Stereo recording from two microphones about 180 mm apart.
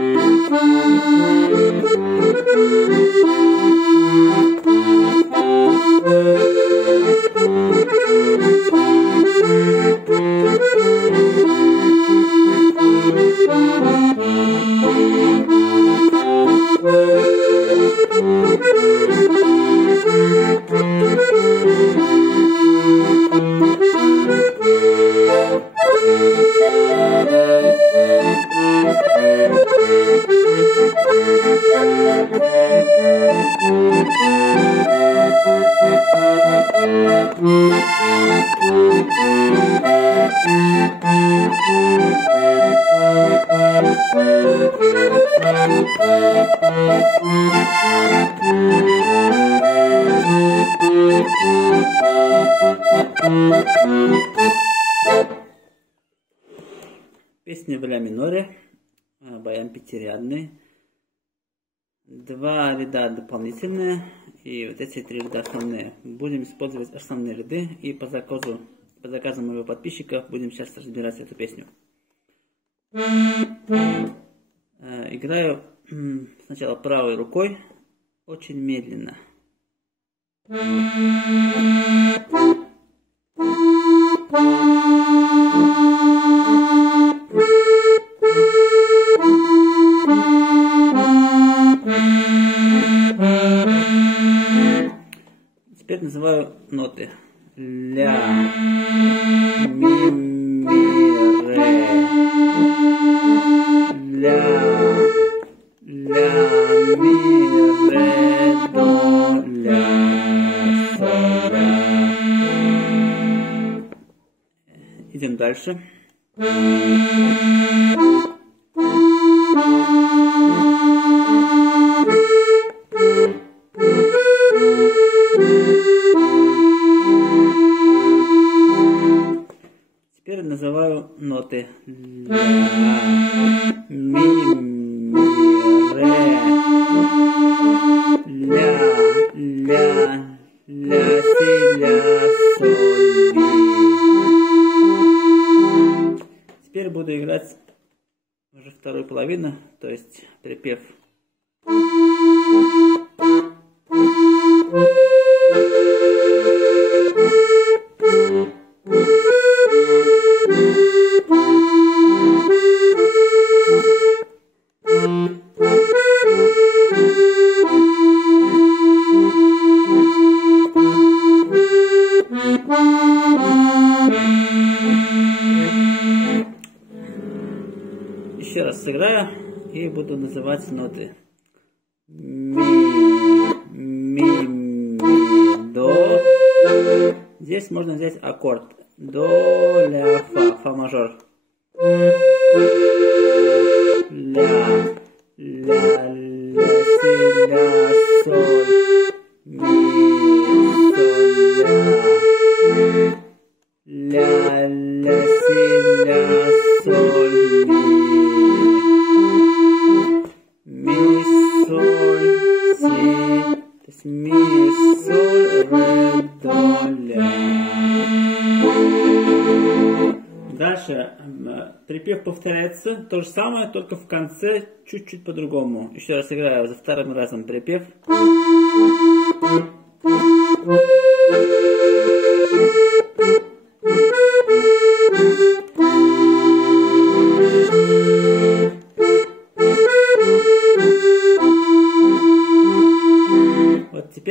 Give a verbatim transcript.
Песня в ля миноре, баян пятирядный, два ряда дополнительные и вот эти три ряда основные. Будем использовать основные ряды, и по заказу, по заказу моего подписчика будем сейчас разбирать эту песню. Играю сначала правой рукой, очень медленно. Теперь называю ноты. Ля, ми, ми, ре. Ля, ля, ми, ре, до, ля, соль, ля. Идем дальше. Теперь называю ноты. Ля, ми, ми, ре. Ля, ля, ля, си, ля, соль, ми. Теперь буду играть уже вторую половину, то есть припев. Еще раз сыграю и буду называть ноты. Ми, ми, ми, до. Здесь можно взять аккорд. До, ля, фа, фа мажор. Ля, ля, ля, си, ля, соль, ми, соль, ля. Ля, ля, си, ля, соль, ми. Ми, соль, си. То есть ми, соль, ре, до, ля. Дальше припев повторяется. То же самое, только в конце чуть-чуть по-другому. Еще раз играю за вторым разом припев.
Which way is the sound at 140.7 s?
50° right (ahead or behind).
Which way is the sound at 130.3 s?
50° right (ahead or behind).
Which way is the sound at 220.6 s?
45° right (ahead or behind).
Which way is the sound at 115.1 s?
45° right (ahead or behind).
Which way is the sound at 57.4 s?
45° right (ahead or behind).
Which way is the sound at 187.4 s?
45° right (ahead or behind).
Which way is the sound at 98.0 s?
55° right (ahead or behind).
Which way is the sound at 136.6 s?
20° right (ahead or behind).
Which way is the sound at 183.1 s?
20° right (ahead or behind).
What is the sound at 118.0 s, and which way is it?
Accordion, 20° right (ahead or behind).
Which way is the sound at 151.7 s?
20° right (ahead or behind).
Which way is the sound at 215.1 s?
15° right (ahead or behind).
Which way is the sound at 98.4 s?
30° right (ahead or behind).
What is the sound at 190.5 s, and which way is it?
Speech, 50° right (ahead or behind).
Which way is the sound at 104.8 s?
15° right (ahead or behind).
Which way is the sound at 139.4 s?
50° right (ahead or behind).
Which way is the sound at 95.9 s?
50° right (ahead or behind).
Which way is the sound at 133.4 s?
30° right (ahead or behind).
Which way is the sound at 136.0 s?
45° right (ahead or behind).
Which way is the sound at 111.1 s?
35° right (ahead or behind).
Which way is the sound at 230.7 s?
10° right (ahead or behind).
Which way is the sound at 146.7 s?
50° right (ahead or behind).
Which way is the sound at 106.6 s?
15° right (ahead or behind).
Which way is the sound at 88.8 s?
10° right (ahead or behind).